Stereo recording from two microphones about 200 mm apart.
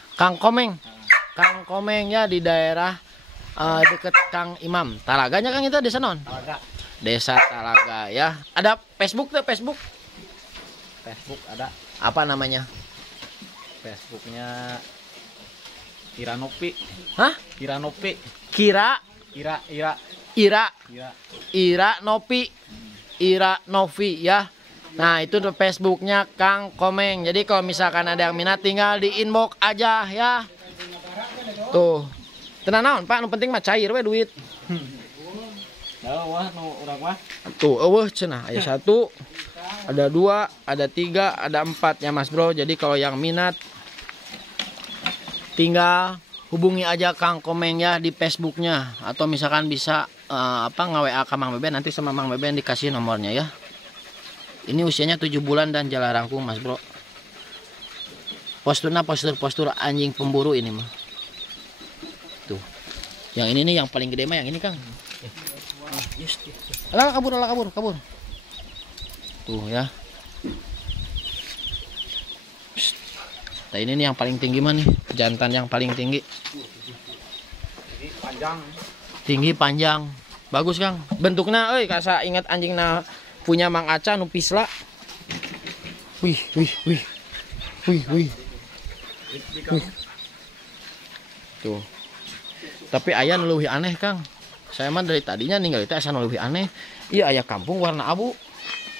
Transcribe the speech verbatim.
Kang Komeng. Kang Komeng ya di daerah uh, deket Kang Imam. Talaganya Kang itu desa non? Talaga. Desa Talaga ya. Ada Facebook tuh, Facebook? Facebook ada. Apa namanya? Facebooknya Kiranopi. Hah? Kiranopi. Kira? Ira, Ira. Ira. Ira. Ira Nopi. Ira Novi ya. Nah itu tuh Facebooknya Kang Komeng. Jadi kalau misalkan ada yang minat tinggal di inbox aja ya. Tuh. Tenang naon Pak, nu penting mah cair we duit. Tuh, eueuh cenah aya satu, ada dua, ada tiga, ada empat ya Mas Bro. Jadi kalau yang minat tinggal hubungi aja Kang Komeng ya di Facebooknya, atau misalkan bisa uh, apa nge-W A ke Mang Beben, nanti sama Mang Beben dikasih nomornya ya. Ini usianya tujuh bulan dan jala rangkung Mas Bro. Posturnya postur-postur anjing pemburu ini mah. Tuh. Yang ini nih yang paling gede mah yang ini Kang. Alah kabur, alah kabur, kabur. Tuh ya. Nah ini nih yang paling tinggi mah nih, jantan yang paling tinggi. Tinggi panjang. Tinggi panjang. Bagus Kang. Bentuknya euy kasa ingat anjingna punya Mang Aca nu pisla. Wih, wih, wih. Wih, wih. Wih. Tuh. Tapi aya nu leuwih aneh Kang. Saya mah dari tadinya ninggal itu asa nu leuwih aneh. Iya aya kampung warna abu.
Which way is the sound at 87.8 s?
30° left (ahead or behind).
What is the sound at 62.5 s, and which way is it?
Speech, 10° right (ahead or behind).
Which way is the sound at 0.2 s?
5° right (ahead or behind).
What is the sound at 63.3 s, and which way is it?
Speech, 30° left (ahead or behind).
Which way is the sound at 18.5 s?
10° left (ahead or behind).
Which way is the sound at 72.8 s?
5° left (ahead or behind).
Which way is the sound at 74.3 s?
25° left (ahead or behind).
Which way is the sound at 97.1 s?
10° left (ahead or behind).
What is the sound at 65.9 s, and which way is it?
Speech, 5° left (ahead or behind).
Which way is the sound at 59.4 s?
Centre (ahead or behind).